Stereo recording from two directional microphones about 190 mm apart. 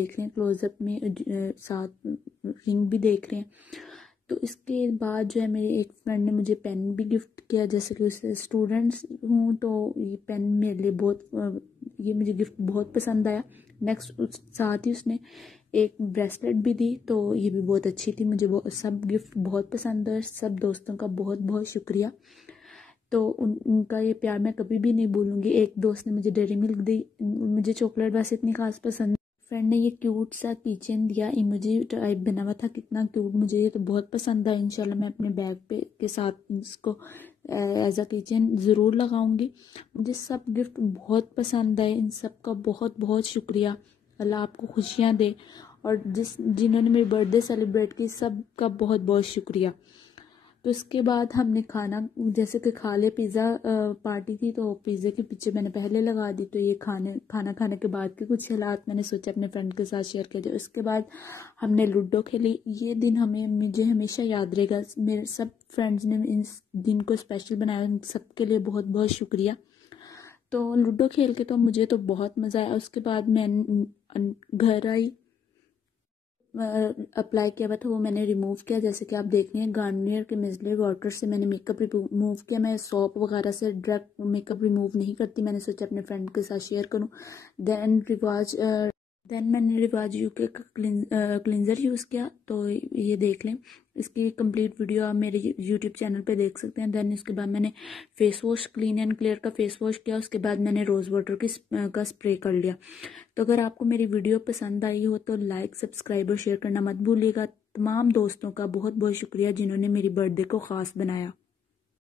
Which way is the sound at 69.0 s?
35° left (ahead or behind).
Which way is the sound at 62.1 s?
30° left (ahead or behind).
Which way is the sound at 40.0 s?
15° left (ahead or behind).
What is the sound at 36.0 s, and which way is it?
A woman's voice, 30° left (ahead or behind).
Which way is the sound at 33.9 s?
25° left (ahead or behind).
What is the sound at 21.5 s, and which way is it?
A woman's voice, 15° left (ahead or behind).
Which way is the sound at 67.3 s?
25° left (ahead or behind).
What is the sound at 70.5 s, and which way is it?
Speech, 10° left (ahead or behind).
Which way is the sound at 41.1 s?
25° left (ahead or behind).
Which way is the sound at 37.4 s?
15° left (ahead or behind).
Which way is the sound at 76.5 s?
15° left (ahead or behind).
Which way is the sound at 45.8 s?
15° left (ahead or behind).